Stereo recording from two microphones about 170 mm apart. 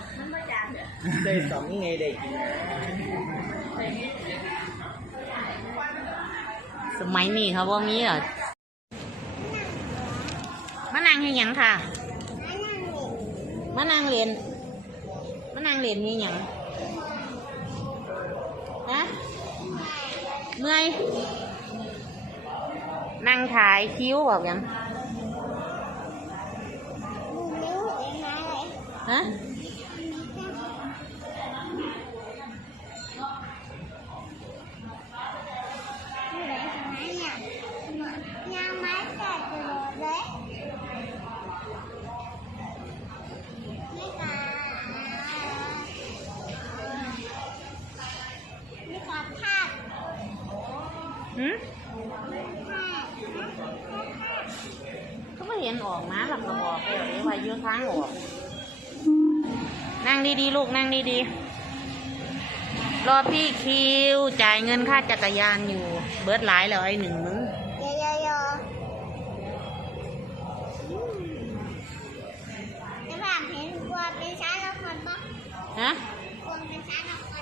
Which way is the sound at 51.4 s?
5° left (ahead or behind).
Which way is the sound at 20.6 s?
30° right (ahead or behind).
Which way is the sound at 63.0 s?
Centre (ahead or behind).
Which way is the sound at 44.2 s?
25° left (ahead or behind).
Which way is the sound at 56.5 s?
20° left (ahead or behind).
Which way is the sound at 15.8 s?
15° right (ahead or behind).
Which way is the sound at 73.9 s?
10° left (ahead or behind).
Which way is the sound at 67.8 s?
15° left (ahead or behind).